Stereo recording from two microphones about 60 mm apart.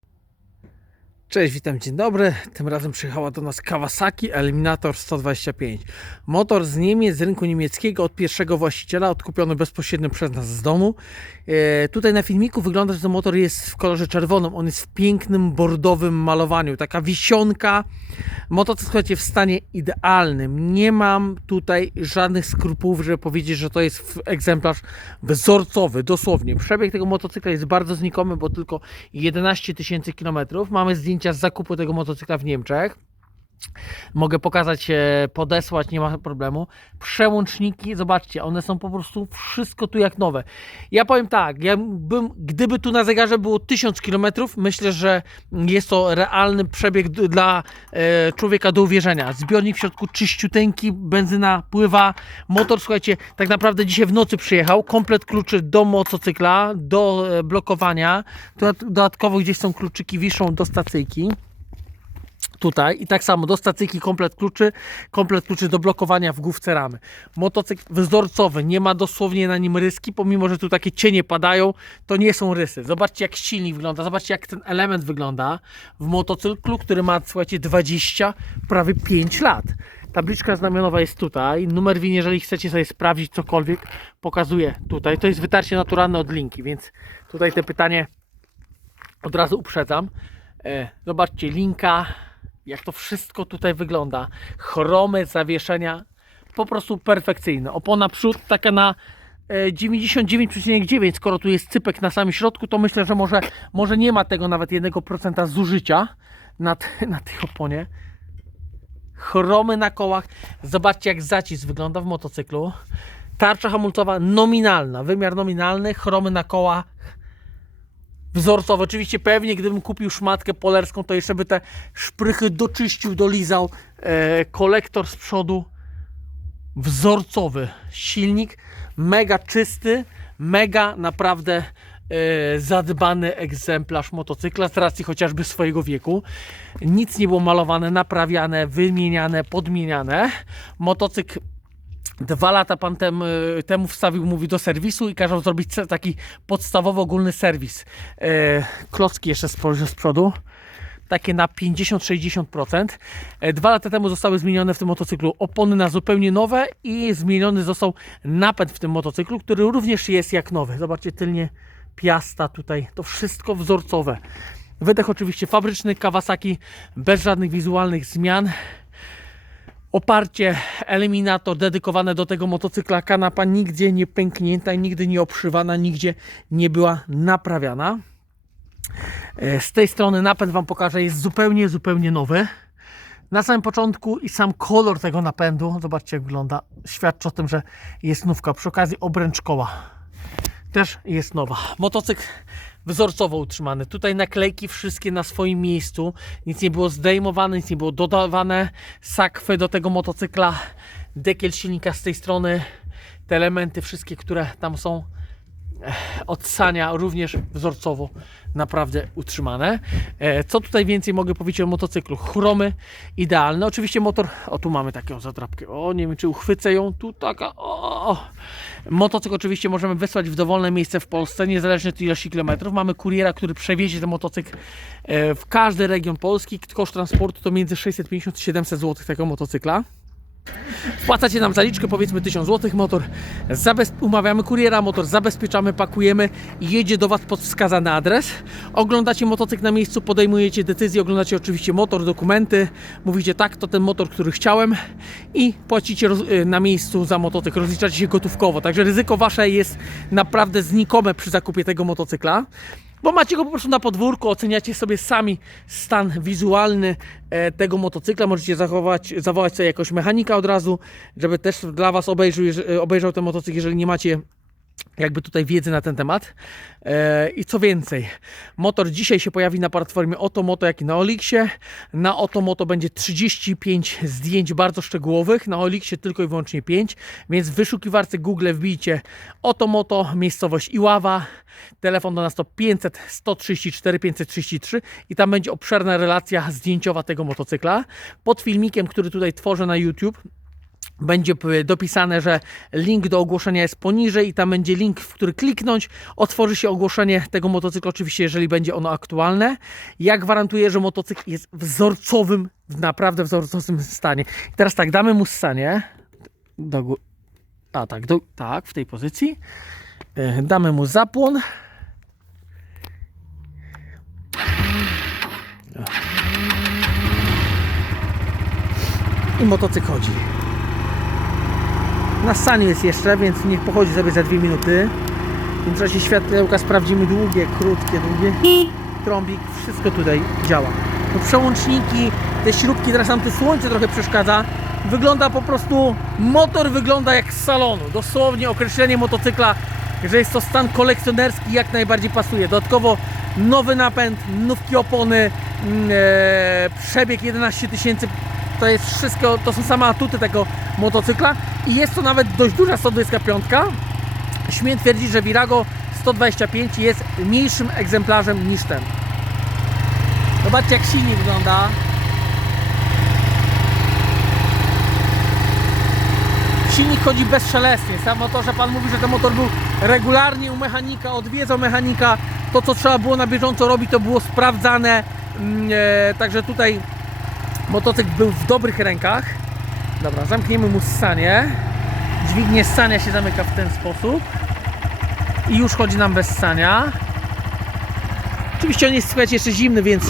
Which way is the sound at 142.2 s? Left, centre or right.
Right.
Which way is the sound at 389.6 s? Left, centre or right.
Centre.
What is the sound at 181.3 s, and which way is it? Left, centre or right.
Speech, right.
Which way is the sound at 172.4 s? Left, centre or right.
Right.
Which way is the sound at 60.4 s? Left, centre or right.
Right.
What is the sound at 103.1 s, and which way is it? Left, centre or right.
Speech, right.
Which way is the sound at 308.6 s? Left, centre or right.
Centre.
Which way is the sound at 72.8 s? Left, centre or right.
Centre.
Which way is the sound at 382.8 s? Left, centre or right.
Right.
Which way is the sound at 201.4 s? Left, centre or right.
Centre.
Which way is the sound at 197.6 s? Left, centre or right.
Centre.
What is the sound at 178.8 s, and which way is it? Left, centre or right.
Speech, right.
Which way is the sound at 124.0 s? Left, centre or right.
Right.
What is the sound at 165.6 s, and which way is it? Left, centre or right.
Speech, centre.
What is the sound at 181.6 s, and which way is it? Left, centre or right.
Speech, centre.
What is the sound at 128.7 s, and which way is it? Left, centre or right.
Speech, right.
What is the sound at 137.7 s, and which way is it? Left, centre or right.
Speech, centre.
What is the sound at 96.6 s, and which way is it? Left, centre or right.
Speech, right.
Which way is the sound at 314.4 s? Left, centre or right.
Centre.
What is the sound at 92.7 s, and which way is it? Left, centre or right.
Speech, centre.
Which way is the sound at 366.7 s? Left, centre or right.
Right.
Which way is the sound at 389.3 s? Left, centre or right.
Centre.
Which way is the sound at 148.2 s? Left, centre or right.
Right.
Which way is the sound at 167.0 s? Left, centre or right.
Right.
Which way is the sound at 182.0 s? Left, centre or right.
Right.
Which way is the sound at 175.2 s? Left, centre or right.
Right.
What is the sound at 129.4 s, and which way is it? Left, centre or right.
Speech, right.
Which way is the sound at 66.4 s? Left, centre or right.
Right.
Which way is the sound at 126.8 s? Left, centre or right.
Centre.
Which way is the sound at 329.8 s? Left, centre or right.
Right.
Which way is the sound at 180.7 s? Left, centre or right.
Right.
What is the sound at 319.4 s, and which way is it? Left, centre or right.
Speech, right.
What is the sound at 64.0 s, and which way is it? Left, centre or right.
Speech, centre.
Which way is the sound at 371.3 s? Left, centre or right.
Right.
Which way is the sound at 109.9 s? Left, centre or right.
Right.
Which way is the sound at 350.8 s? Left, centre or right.
Right.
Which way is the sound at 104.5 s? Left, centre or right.
Right.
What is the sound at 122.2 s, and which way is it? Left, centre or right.
Speech, right.